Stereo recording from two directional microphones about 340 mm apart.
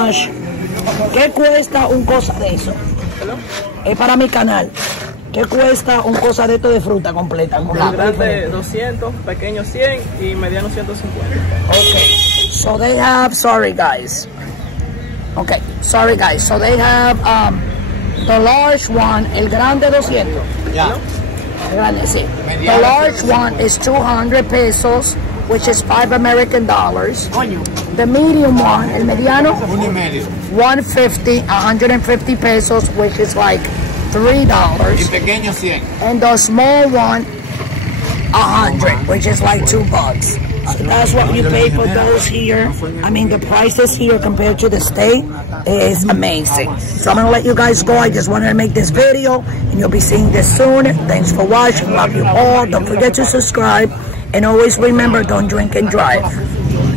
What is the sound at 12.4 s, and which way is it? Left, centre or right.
Speech, centre.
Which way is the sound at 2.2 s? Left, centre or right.
Centre.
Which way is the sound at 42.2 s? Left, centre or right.
Left.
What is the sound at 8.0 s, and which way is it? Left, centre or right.
Speech, centre.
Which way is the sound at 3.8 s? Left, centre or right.
Centre.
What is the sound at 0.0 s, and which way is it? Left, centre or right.
Speech, centre.